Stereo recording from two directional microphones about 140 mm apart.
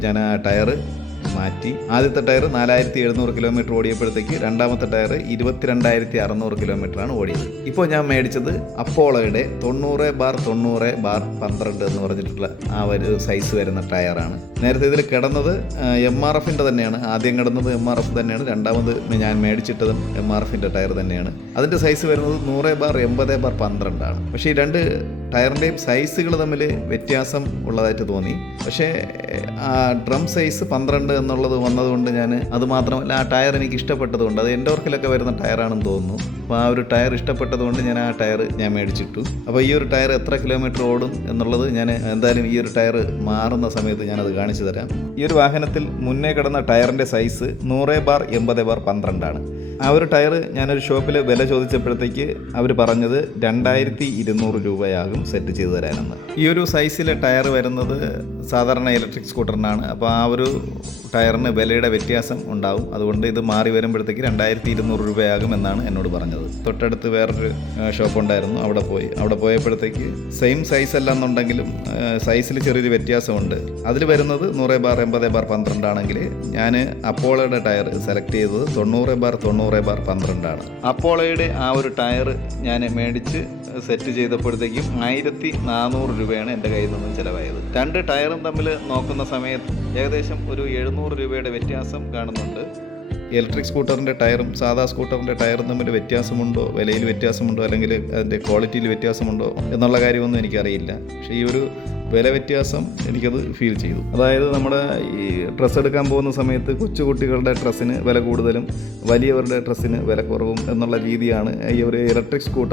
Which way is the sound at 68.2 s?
40° left (ahead or behind).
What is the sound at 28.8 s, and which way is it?
A man's voice, 35° left (ahead or behind).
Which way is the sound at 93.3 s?
40° left (ahead or behind).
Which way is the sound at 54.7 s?
20° left (ahead or behind).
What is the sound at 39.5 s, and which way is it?
A man's voice, 30° left (ahead or behind).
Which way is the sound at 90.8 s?
10° left (ahead or behind).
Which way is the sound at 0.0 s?
25° left (ahead or behind).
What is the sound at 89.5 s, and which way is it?
Speech, 15° left (ahead or behind).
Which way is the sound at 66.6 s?
45° left (ahead or behind).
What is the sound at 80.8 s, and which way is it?
Speech, 10° left (ahead or behind).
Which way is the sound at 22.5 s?
20° left (ahead or behind).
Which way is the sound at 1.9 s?
25° left (ahead or behind).